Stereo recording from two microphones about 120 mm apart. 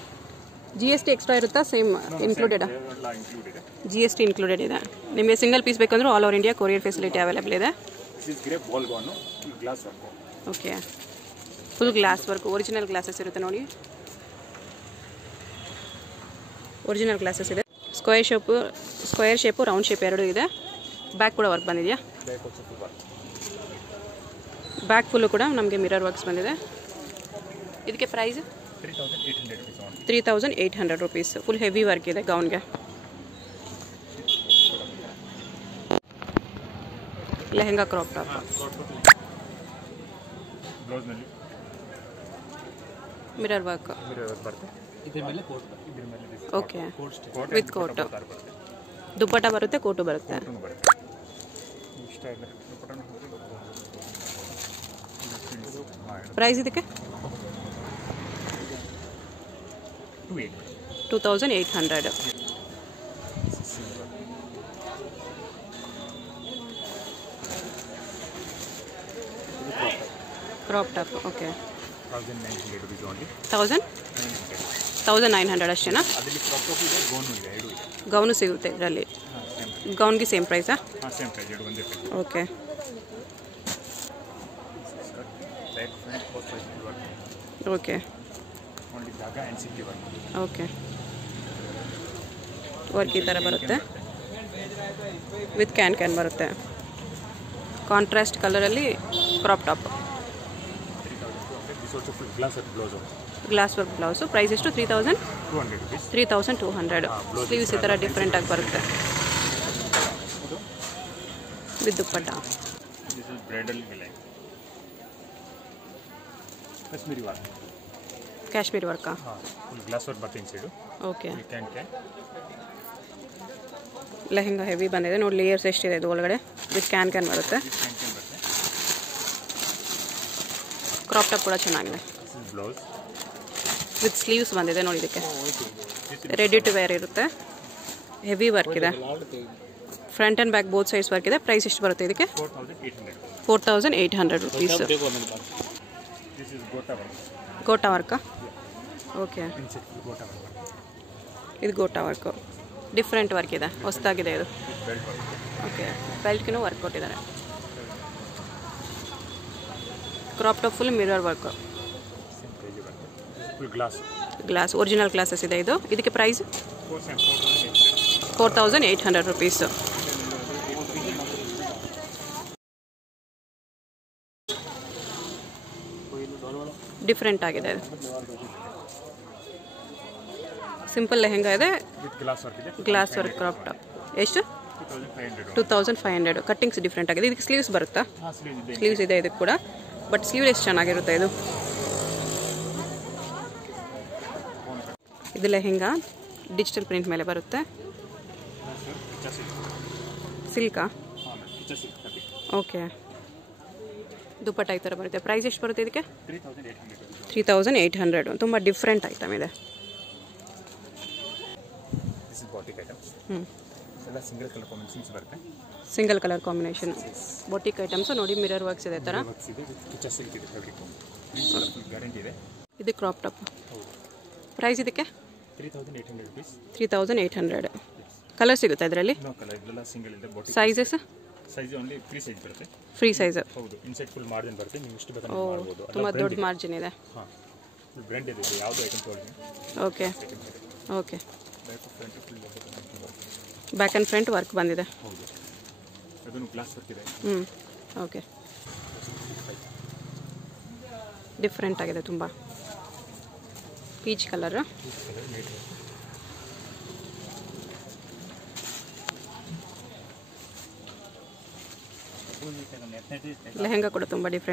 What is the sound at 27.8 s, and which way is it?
Speech, centre (ahead or behind).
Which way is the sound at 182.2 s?
20° left (ahead or behind).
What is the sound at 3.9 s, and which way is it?
Speech, 20° right (ahead or behind).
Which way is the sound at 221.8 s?
30° left (ahead or behind).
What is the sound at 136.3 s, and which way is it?
Speech, 15° left (ahead or behind).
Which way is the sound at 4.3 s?
10° right (ahead or behind).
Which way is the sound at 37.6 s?
Centre (ahead or behind).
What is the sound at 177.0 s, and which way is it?
Speech, 10° left (ahead or behind).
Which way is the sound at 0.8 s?
30° right (ahead or behind).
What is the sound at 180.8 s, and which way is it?
Speech, 10° left (ahead or behind).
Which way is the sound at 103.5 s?
15° left (ahead or behind).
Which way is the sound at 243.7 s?
5° right (ahead or behind).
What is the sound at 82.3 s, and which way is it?
Speech, 5° right (ahead or behind).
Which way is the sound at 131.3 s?
Centre (ahead or behind).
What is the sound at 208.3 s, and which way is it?
Speech, 15° left (ahead or behind).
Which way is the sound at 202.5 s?
15° left (ahead or behind).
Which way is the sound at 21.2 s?
20° left (ahead or behind).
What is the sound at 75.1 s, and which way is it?
Speech, 10° left (ahead or behind).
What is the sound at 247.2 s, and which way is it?
Speech, 5° right (ahead or behind).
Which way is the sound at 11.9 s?
15° left (ahead or behind).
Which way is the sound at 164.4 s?
Centre (ahead or behind).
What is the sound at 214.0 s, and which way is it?
Speech, 25° left (ahead or behind).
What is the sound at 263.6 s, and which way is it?
Speech, 5° left (ahead or behind).